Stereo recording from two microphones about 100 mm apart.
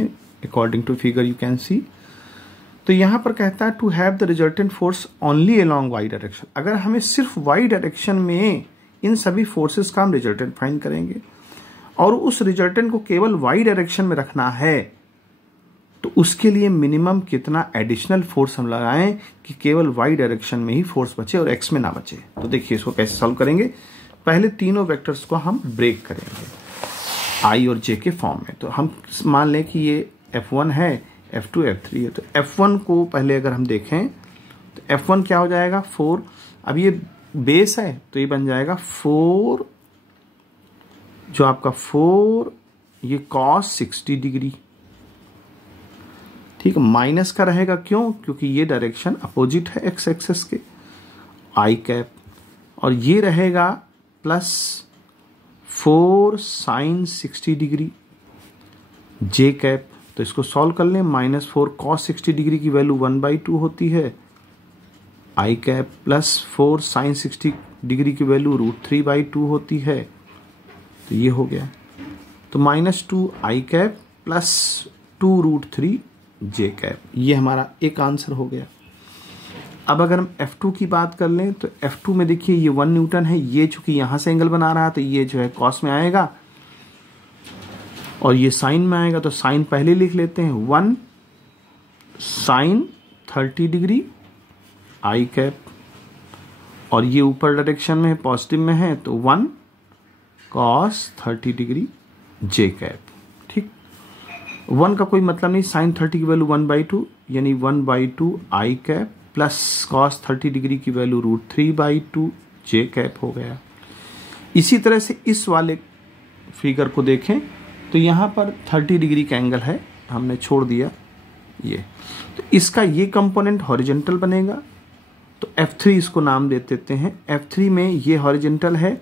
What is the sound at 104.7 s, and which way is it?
Speech, 20° left (ahead or behind).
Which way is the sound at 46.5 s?
55° left (ahead or behind).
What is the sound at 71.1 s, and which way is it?
Speech, 25° left (ahead or behind).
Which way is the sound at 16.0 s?
20° left (ahead or behind).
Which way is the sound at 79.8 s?
25° left (ahead or behind).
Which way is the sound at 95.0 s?
20° left (ahead or behind).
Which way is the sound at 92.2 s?
15° left (ahead or behind).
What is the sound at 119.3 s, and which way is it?
Speech, 15° left (ahead or behind).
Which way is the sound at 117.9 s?
65° right (ahead or behind).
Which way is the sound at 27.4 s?
15° left (ahead or behind).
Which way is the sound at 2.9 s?
15° left (ahead or behind).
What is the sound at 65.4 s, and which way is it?
Speech, 25° left (ahead or behind).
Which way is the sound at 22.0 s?
15° left (ahead or behind).